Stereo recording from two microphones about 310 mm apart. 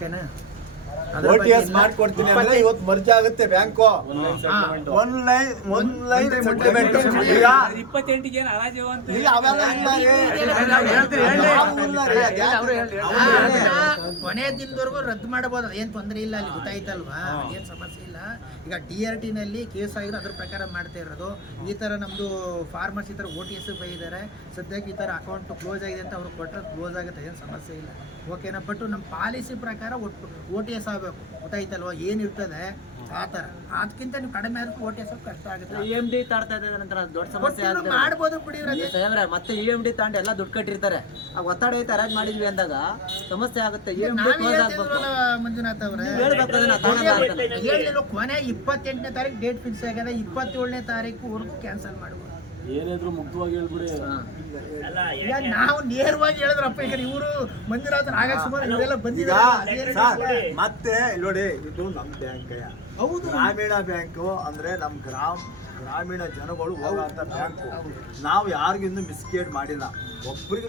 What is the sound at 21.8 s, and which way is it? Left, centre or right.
A man's voice, centre.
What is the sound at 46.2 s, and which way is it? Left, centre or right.
Speech, centre.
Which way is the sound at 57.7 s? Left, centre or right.
Centre.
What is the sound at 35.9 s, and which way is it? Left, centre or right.
A man's voice, centre.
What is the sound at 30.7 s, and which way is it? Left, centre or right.
A man's voice, centre.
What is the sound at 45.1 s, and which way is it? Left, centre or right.
A man's voice, centre.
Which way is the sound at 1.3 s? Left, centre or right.
Centre.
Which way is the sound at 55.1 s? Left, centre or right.
Centre.